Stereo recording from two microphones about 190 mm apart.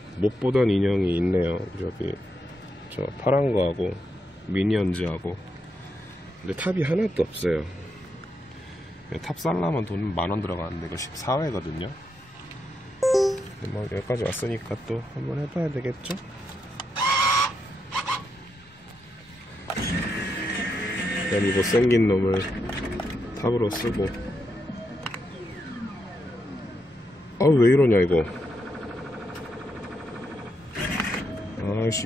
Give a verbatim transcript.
못 보던 인형이 있네요. 저기 저 파란 거하고 미니언즈하고. 근데 탑이 하나도 없어요. 탑 살려면 돈 만 원 들어가는데 이거 십사 회거든요. 뭐 여기까지 왔으니까 또 한번 해봐야 되겠죠? 이 못생긴 놈을 탑으로 쓰고. 아 왜 이러냐 이거. 아이씨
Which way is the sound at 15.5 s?
5° right (ahead or behind).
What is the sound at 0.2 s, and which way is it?
Speech, 5° right (ahead or behind).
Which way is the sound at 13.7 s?
15° left (ahead or behind).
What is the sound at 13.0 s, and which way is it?
Music, centre (ahead or behind).